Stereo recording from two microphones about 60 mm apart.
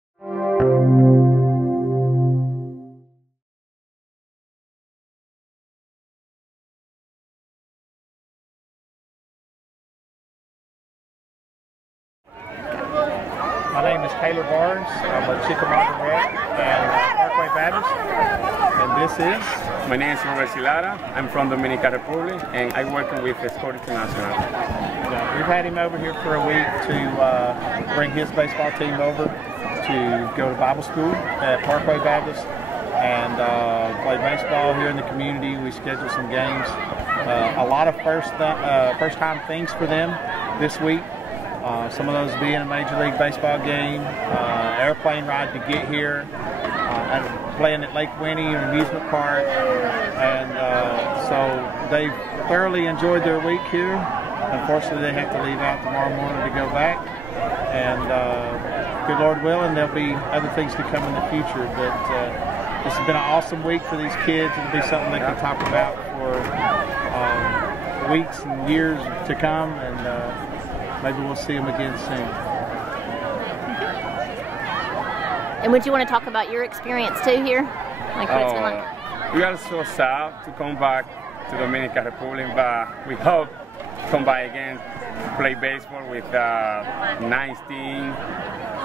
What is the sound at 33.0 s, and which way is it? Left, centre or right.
Speech, centre.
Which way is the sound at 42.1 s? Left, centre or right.
Left.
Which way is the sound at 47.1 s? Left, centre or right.
Centre.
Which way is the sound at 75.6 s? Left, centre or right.
Centre.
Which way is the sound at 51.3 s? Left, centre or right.
Centre.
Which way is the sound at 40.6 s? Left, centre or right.
Centre.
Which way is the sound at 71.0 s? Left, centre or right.
Centre.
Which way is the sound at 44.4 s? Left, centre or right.
Centre.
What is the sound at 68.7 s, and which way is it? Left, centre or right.
Speech, centre.